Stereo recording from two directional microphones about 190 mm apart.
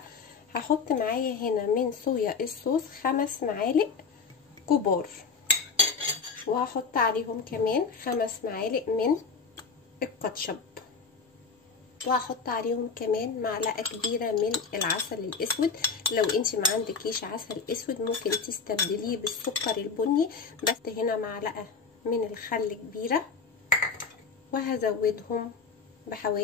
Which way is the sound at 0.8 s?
45° left (ahead or behind).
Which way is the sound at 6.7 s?
50° left (ahead or behind).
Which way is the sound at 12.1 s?
50° left (ahead or behind).